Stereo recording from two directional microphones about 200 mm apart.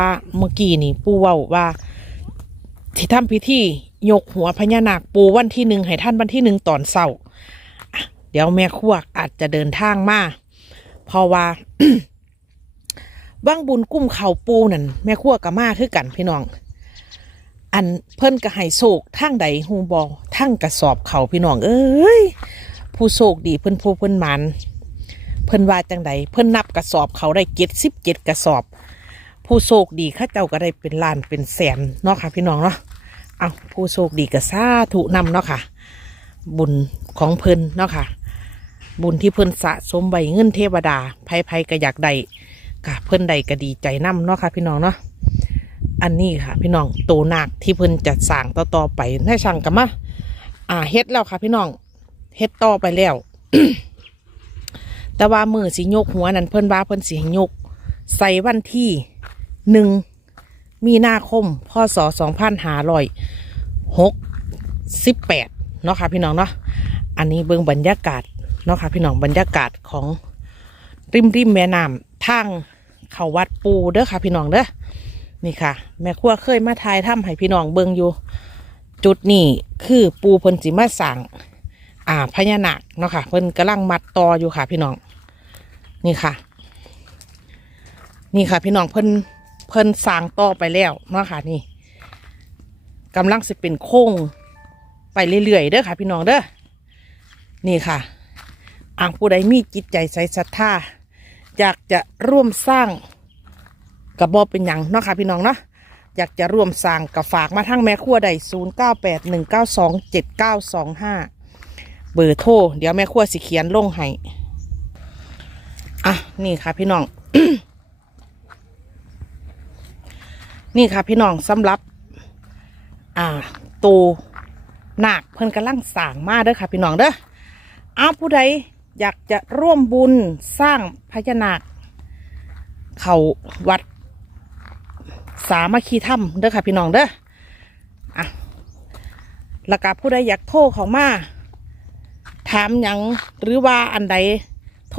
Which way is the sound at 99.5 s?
15° right (ahead or behind).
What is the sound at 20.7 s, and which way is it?
Speech, 20° right (ahead or behind).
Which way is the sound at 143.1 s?
20° left (ahead or behind).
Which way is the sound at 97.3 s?
Centre (ahead or behind).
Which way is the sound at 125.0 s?
5° right (ahead or behind).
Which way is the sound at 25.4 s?
20° right (ahead or behind).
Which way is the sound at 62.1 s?
10° right (ahead or behind).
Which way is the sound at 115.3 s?
Centre (ahead or behind).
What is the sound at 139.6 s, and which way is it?
Speech, 10° right (ahead or behind).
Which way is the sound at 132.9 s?
Centre (ahead or behind).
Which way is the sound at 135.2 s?
5° left (ahead or behind).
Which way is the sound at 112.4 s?
Centre (ahead or behind).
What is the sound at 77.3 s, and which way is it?
Speech, centre (ahead or behind).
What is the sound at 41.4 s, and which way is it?
Speech, 5° right (ahead or behind).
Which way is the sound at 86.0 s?
Centre (ahead or behind).